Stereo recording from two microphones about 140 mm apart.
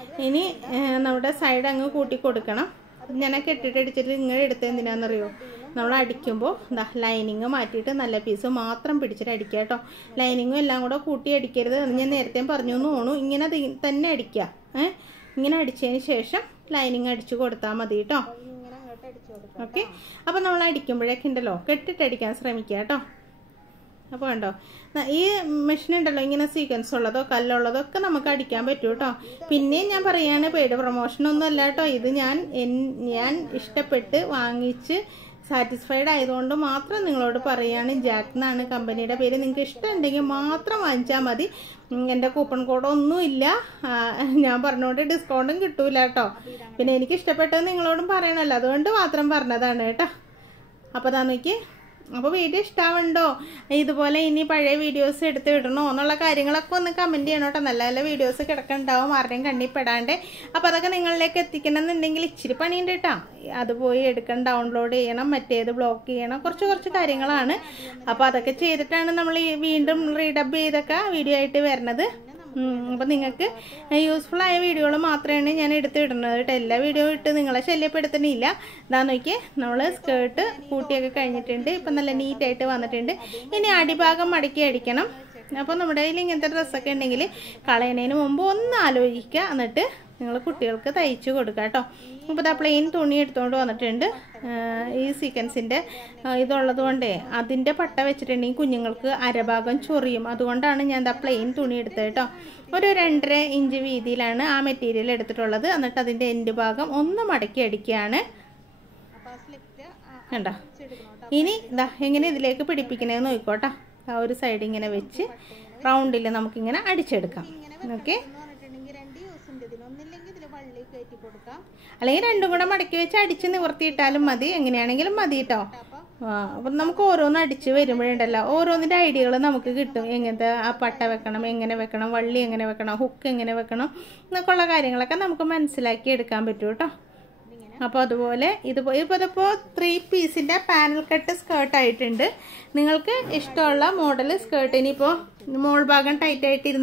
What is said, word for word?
ഇനി നമ്മുടെ സൈഡ് അങ്ങ് കൂട്ടി കൊടുക്കണം. ഞാൻ കെട്ടിട്ട് അടിച്ചിട്ട് ഇങ്ങനെ എടുത്ത് എന്തിനാണെന്നറിയോ, നമ്മൾ അടിക്കുമ്പോൾ എന്താ ലൈനിങ് മാറ്റിയിട്ട് നല്ല പീസ് മാത്രം പിടിച്ചിട്ട് അടിക്കുക കേട്ടോ. ലൈനിങ്ങും എല്ലാം കൂടെ കൂട്ടി അടിക്കരുത് എന്ന് ഞാൻ നേരത്തെ പറഞ്ഞു എന്ന് തോന്നുന്നു. ഇങ്ങനെ തന്നെ അടിക്കുക. ഏഹ് ഇങ്ങനെ അടിച്ചതിന് ശേഷം ലൈനിങ് അടിച്ചു കൊടുത്താൽ മതി കേട്ടോ. ഓക്കെ, അപ്പോൾ നമ്മൾ അടിക്കുമ്പോഴേക്ക് ഉണ്ടല്ലോ കെട്ടിട്ട് അടിക്കാൻ ശ്രമിക്കുക കേട്ടോ. അപ്പോൾ ഉണ്ടോ ഈ മെഷീൻ ഉണ്ടല്ലോ ഇങ്ങനെ സീക്വൻസ് ഉള്ളതോ കല്ലുള്ളതോ ഒക്കെ നമുക്ക് അടിക്കാൻ പറ്റും കേട്ടോ. പിന്നെയും ഞാൻ പറയാണ്, പെയ്ഡ് പ്രൊമോഷനൊന്നും അല്ല കേട്ടോ. ഇത് ഞാൻ ഞാൻ ഇഷ്ടപ്പെട്ട് വാങ്ങിച്ച് സാറ്റിസ്ഫൈഡ് ആയതുകൊണ്ട് മാത്രം നിങ്ങളോട് പറയുകയാണ്. ജാക്ക് എന്നാണ് കമ്പനിയുടെ പേര്. നിങ്ങൾക്ക് ഇഷ്ടമുണ്ടെങ്കിൽ മാത്രം വാങ്ങിച്ചാൽ മതി. എൻ്റെ കൂപ്പൺ കോഡൊന്നും ഇല്ല. ഞാൻ പറഞ്ഞുകൊണ്ട് ഡിസ്കൗണ്ടും കിട്ടൂല കേട്ടോ. പിന്നെ എനിക്ക് ഇഷ്ടപ്പെട്ടത് നിങ്ങളോടും പറയണമല്ലോ, അതുകൊണ്ട് മാത്രം പറഞ്ഞതാണ് കേട്ടോ. അപ്പോൾ അതാ നോക്കി. അപ്പോൾ വീഡിയോ ഇഷ്ടമാവുണ്ടോ, ഇതുപോലെ ഇനി പഴയ വീഡിയോസ് എടുത്ത് ഇടണോ എന്നുള്ള കാര്യങ്ങളൊക്കെ ഒന്ന് കമൻറ്റ് ചെയ്യണം കേട്ടോ. നല്ല നല്ല വീഡിയോസ് കിടക്കുന്നുണ്ടാവും ആരുടെയും കണ്ണിപ്പെടാണ്ട്. അപ്പോൾ അതൊക്കെ നിങ്ങളിലേക്ക് എത്തിക്കണമെന്നുണ്ടെങ്കിൽ ഇച്ചിരി പണിയുണ്ട് കേട്ടോ. അത് പോയി എടുക്കണം, ഡൗൺലോഡ് ചെയ്യണം, മറ്റേത് ബ്ലോക്ക് ചെയ്യണം, കുറച്ച് കുറച്ച് കാര്യങ്ങളാണ്. അപ്പോൾ അതൊക്കെ ചെയ്തിട്ടാണ് നമ്മൾ ഈ വീണ്ടും റീഡബ് ചെയ്തൊക്കെ വീഡിയോ ആയിട്ട് വരുന്നത്. അപ്പോൾ നിങ്ങൾക്ക് യൂസ്ഫുൾ ആയ വീഡിയോകൾ മാത്രമാണ് ഞാൻ എടുത്ത് ഇടുന്നത് കേട്ടോ. എല്ലാ വീഡിയോ ഇട്ട് നിങ്ങളെ ശല്യപ്പെടുത്തണില്ല. ഇതാ നോക്കിയേ, നമ്മൾ സ്കേർട്ട് കൂട്ടിയൊക്കെ കഴിഞ്ഞിട്ടുണ്ട്. ഇപ്പം നല്ല നീറ്റായിട്ട് വന്നിട്ടുണ്ട്. ഇനി അടിഭാഗം മടക്കി അടിക്കണം. അപ്പോൾ നമ്മുടെ കയ്യിൽ ഇങ്ങനത്തെ ഡ്രസ്സൊക്കെ ഉണ്ടെങ്കിൽ കളയണതിന് മുമ്പ് ഒന്ന് ആലോചിക്കുക, എന്നിട്ട് നിങ്ങൾ കുട്ടികൾക്ക് തയ്ച്ചു കൊടുക്കുക കേട്ടോ. അപ്പോൾ ഇതാ പ്ലെയിൻ തുണി എടുത്തുകൊണ്ട് വന്നിട്ടുണ്ട്. ഈ സീക്വൻസിൻ്റെ ഇതുള്ളത് കൊണ്ടേ അതിൻ്റെ പട്ട വെച്ചിട്ടുണ്ടെങ്കിൽ കുഞ്ഞുങ്ങൾക്ക് അരഭാഗം ചൊറിയും. അതുകൊണ്ടാണ് ഞാൻ ഇതാ പ്ലെയിൻ തുണി എടുത്തത് കേട്ടോ. ഒരു രണ്ടര ഇഞ്ച് വീതിയിലാണ് ആ മെറ്റീരിയൽ എടുത്തിട്ടുള്ളത്. എന്നിട്ട് അതിൻ്റെ എൻഡ് ഭാഗം ഒന്ന് മടക്കി അടിക്കുകയാണ് കണ്ടോ. ഇനി ഇതാ എങ്ങനെ ഇതിലേക്ക് പിടിപ്പിക്കണേന്ന് നോക്കിക്കോട്ടോ. ആ ഒരു സൈഡ് ഇങ്ങനെ വെച്ച് റൗണ്ടിൽ നമുക്കിങ്ങനെ അടിച്ചെടുക്കാം. ഓക്കെ, അല്ലെങ്കിൽ രണ്ടും കൂടെ മടക്കി വെച്ച് അടിച്ച് നിവർത്തിയിട്ടാലും മതി, എങ്ങനെയാണെങ്കിലും മതി കേട്ടോ. അപ്പം നമുക്ക് ഓരോന്ന് അടിച്ച് വരുമ്പോഴുണ്ടല്ലോ ഓരോന്നിൻ്റെ ഐഡിയകൾ നമുക്ക് കിട്ടും. എങ്ങനത്തെ ആ പട്ട വെക്കണം, എങ്ങനെ വെക്കണം, വള്ളി എങ്ങനെ വെക്കണം, ഹുക്ക് എങ്ങനെ വെക്കണം എന്നൊക്കെയുള്ള കാര്യങ്ങളൊക്കെ നമുക്ക് മനസ്സിലാക്കി എടുക്കാൻ പറ്റും കേട്ടോ. അപ്പോൾ അതുപോലെ ഇത് ഇപ്പോൾ ഇതിപ്പോൾ ത്രീ പീസിൻ്റെ പാനൽ കട്ട് സ്കേർട്ടായിട്ടുണ്ട്. നിങ്ങൾക്ക് ഇഷ്ടമുള്ള മോഡൽ സ്കേർട്ടിനിപ്പോൾ മോൾ ഭാഗം ടൈറ്റായിട്ടിരുന്ന്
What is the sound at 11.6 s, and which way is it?
A woman's voice, 25° right (ahead or behind).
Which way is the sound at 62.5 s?
10° right (ahead or behind).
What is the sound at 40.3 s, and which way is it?
A woman's voice, 20° right (ahead or behind).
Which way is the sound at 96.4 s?
5° right (ahead or behind).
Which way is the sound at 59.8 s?
45° left (ahead or behind).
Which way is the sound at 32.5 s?
25° left (ahead or behind).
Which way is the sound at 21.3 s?
25° right (ahead or behind).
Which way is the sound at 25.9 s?
20° right (ahead or behind).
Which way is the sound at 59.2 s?
5° right (ahead or behind).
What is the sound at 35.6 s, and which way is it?
A woman's voice, 20° right (ahead or behind).